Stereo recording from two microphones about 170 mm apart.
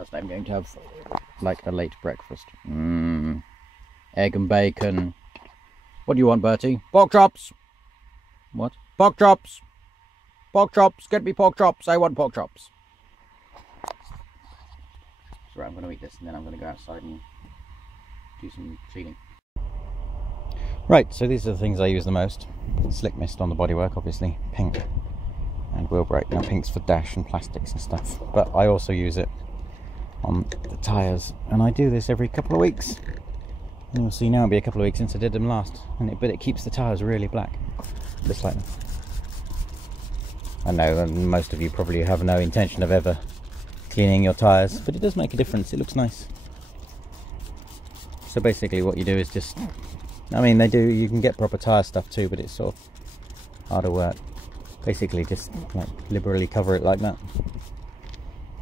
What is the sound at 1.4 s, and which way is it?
Speech, 10° right (ahead or behind).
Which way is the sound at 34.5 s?
5° left (ahead or behind).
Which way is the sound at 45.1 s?
40° left (ahead or behind).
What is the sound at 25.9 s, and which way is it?
Speech, 5° left (ahead or behind).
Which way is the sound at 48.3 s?
10° left (ahead or behind).